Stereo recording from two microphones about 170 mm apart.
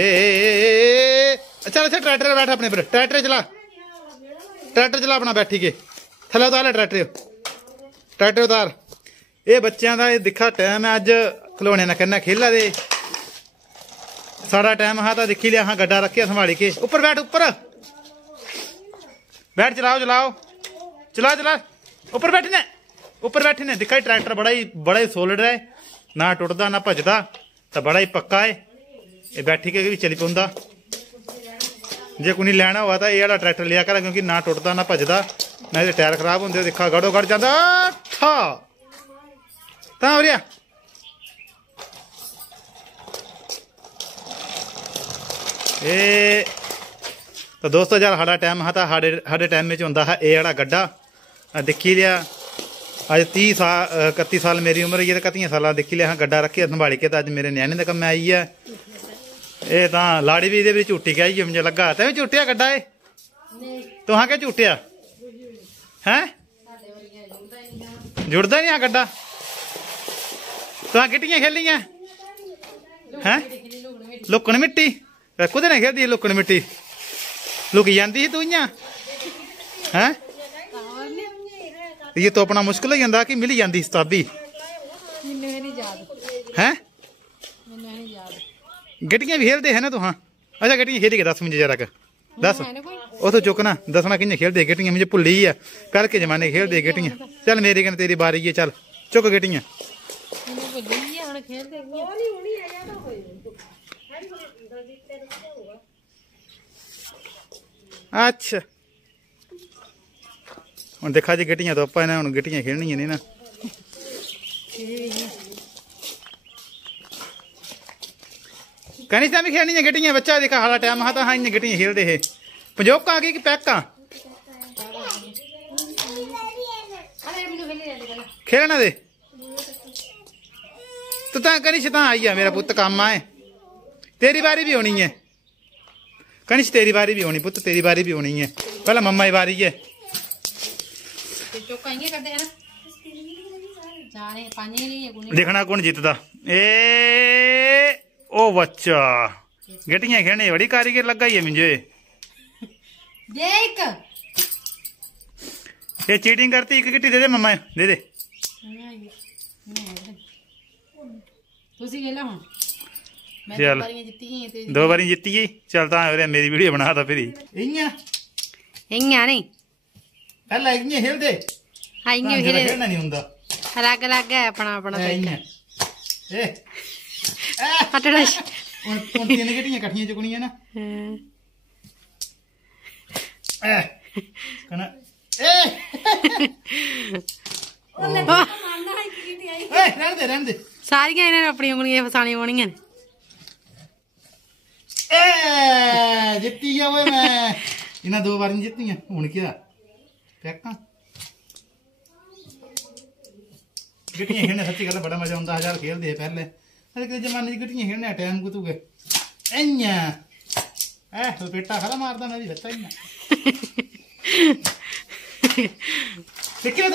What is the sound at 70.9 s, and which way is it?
Speech, 5° left (ahead or behind).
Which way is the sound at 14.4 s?
5° left (ahead or behind).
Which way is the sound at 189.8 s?
Centre (ahead or behind).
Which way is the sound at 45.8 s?
10° left (ahead or behind).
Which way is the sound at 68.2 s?
5° left (ahead or behind).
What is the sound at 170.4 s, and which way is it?
Speech, 5° right (ahead or behind).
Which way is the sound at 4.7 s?
10° left (ahead or behind).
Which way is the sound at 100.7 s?
Centre (ahead or behind).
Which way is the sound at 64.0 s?
5° left (ahead or behind).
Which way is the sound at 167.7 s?
Centre (ahead or behind).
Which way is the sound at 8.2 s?
10° left (ahead or behind).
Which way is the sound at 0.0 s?
15° left (ahead or behind).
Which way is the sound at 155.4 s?
10° left (ahead or behind).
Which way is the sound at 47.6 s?
5° left (ahead or behind).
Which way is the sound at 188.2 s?
5° left (ahead or behind).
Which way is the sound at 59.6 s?
15° left (ahead or behind).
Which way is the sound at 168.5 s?
5° left (ahead or behind).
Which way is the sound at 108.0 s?
10° left (ahead or behind).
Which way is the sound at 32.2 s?
10° left (ahead or behind).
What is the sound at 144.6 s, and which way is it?
Speech, 5° left (ahead or behind).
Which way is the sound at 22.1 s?
5° left (ahead or behind).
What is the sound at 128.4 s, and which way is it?
A man's voice, 5° left (ahead or behind).